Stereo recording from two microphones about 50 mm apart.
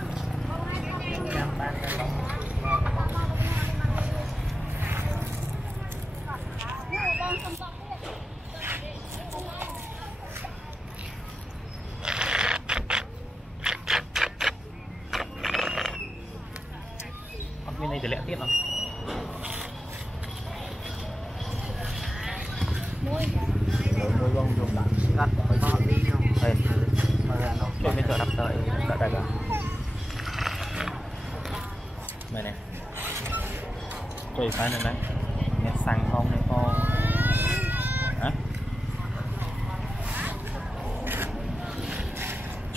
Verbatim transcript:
Bên này thì lẹ tiếp nào. Môi môi bông dùng đạn cắt phải bỏ đi không? Đây, nó bên bên chợ đập tới cả đây cả. Đây này, quay phải này đấy, nghe xăng không này con. Hả?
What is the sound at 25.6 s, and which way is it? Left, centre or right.
Vehicle, right.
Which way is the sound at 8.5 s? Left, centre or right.
Right.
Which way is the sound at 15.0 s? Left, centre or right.
Centre.